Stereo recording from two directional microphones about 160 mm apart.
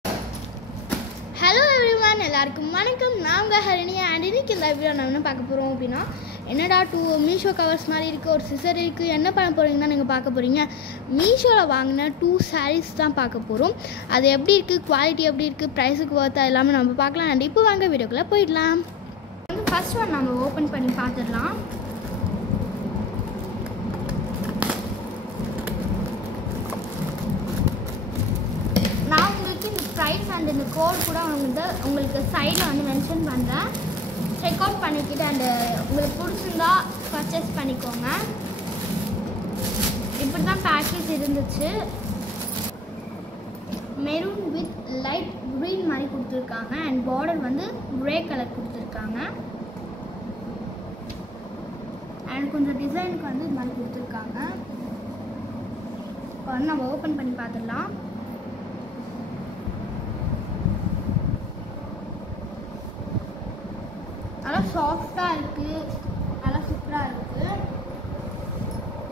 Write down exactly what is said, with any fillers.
Hello everyone, எல்லாருக்கும் வணக்கம். நான் உங்க ஹரிணி. and இன்னைக்கு இந்த வீடியோ நான் என்ன பார்க்க போறோம் அப்படினா என்னடா டூ மீஷோ கவர்ஸ் மாதிரி இருக்கு, ஒரு சிசர் இருக்கு, என்ன பண்ண போறீங்கன்னா நீங்க பார்க்க போறீங்க. மீஷோல வாங்குன டூ sarees தான் பார்க்க போறோம். அது எப்படி இருக்கு, குவாலிட்டி எப்படி இருக்கு, பிரைஸ்க்கு வர்த்தா எல்லாமே நம்ம பார்க்கலாம். and இப்போ வாங்க வீடியோக்குள்ள போய்டலாம். ஃபர்ஸ்ட் ஒன் நம்ம ஓபன் பண்ணி பார்த்துடலாம். Price and the code kuda ungalku side la vandu mention pandren, check out panikittu and ungalku pudichirundha purchase panikonga. Ipdi dhaan package irundhuchu, maroon with light green mari kuduthirukanga and border vandu gray color kuduthirukanga and konja design ku vandu mari kuduthirukanga. Ipo nama open panni paathalam. நல்லா சாஃப்ட்டா இருக்கு, நல்லா சூப்பரா இருக்கு.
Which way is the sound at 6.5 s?
90° left.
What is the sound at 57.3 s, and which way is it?
A woman's voice, 5° left (ahead or behind).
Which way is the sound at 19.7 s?
5° left (ahead or behind).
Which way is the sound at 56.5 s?
20° right (ahead or behind).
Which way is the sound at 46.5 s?
Centre (ahead or behind).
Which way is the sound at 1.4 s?
75° left (ahead or behind).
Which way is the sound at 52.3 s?
10° right (ahead or behind).